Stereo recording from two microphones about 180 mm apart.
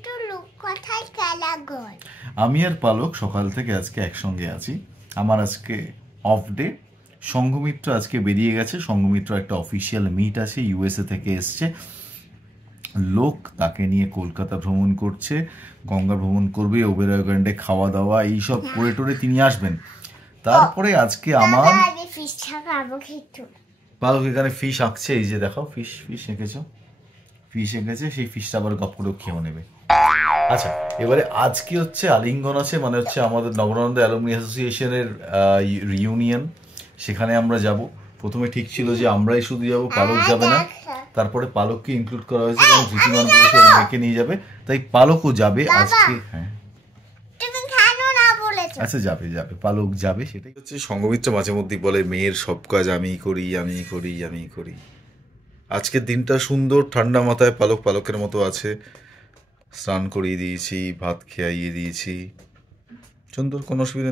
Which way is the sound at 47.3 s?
10° left (ahead or behind).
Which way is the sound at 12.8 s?
10° right (ahead or behind).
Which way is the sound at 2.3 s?
10° right (ahead or behind).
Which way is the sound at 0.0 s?
20° left (ahead or behind).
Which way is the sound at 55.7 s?
Centre (ahead or behind).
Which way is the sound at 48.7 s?
10° right (ahead or behind).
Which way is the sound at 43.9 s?
5° right (ahead or behind).